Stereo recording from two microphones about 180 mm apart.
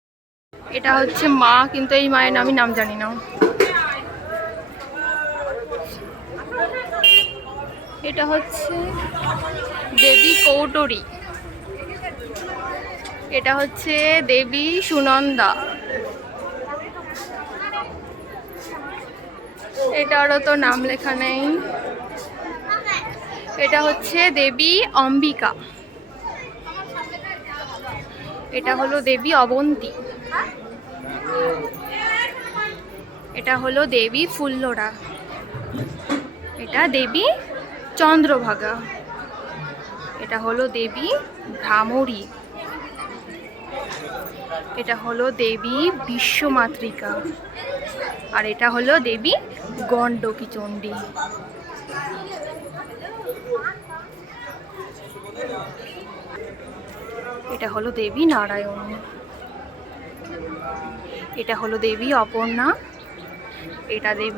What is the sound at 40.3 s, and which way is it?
A woman's voice, 5° left (ahead or behind).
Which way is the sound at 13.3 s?
5° left (ahead or behind).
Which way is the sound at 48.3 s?
5° left (ahead or behind).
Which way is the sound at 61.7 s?
10° left (ahead or behind).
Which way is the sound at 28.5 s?
5° left (ahead or behind).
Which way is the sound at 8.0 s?
40° left (ahead or behind).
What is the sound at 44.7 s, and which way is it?
Speech, 5° left (ahead or behind).